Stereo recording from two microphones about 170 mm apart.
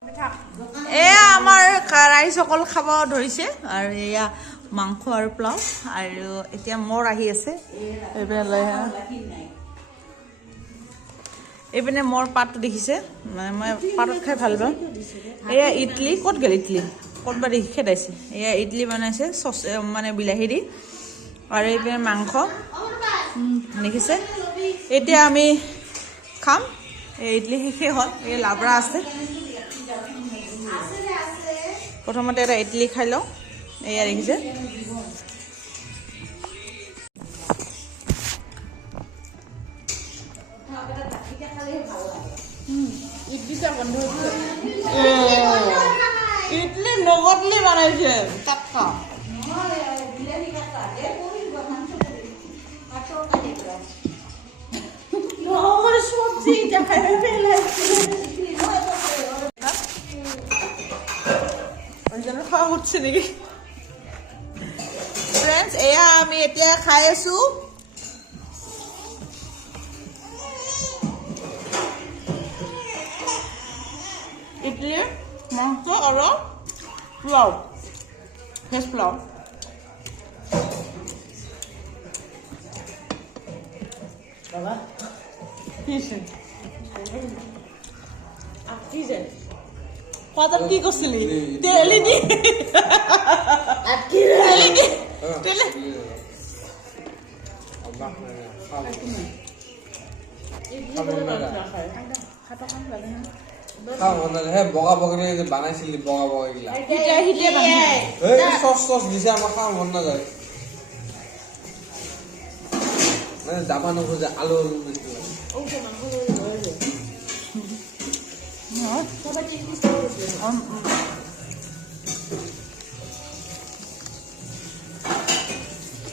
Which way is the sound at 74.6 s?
30° left (ahead or behind).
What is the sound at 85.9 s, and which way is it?
A woman's voice, 25° left (ahead or behind).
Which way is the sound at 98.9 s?
25° left (ahead or behind).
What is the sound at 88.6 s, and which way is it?
A woman's voice, 25° left (ahead or behind).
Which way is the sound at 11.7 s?
5° right (ahead or behind).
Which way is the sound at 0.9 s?
Centre (ahead or behind).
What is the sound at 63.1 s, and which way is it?
A woman's voice, 25° left (ahead or behind).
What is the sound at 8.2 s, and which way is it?
Speech, 25° right (ahead or behind).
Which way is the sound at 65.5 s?
20° left (ahead or behind).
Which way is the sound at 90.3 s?
25° left (ahead or behind).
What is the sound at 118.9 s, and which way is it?
Speech, 20° left (ahead or behind).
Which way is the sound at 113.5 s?
20° left (ahead or behind).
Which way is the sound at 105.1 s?
20° left (ahead or behind).